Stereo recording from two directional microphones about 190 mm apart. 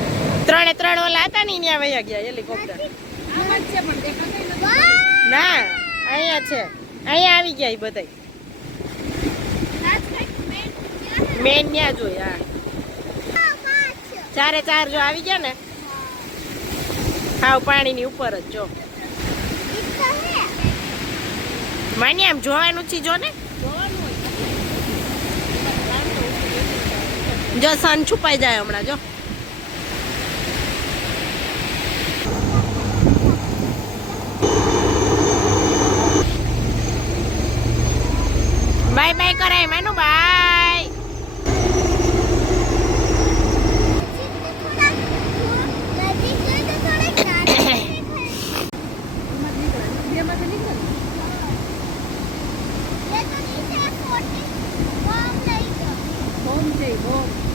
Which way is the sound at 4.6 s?
40° left (ahead or behind).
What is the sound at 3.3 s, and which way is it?
Speech, 45° left (ahead or behind).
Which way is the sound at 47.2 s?
35° right (ahead or behind).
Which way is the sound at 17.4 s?
Centre (ahead or behind).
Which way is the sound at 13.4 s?
35° left (ahead or behind).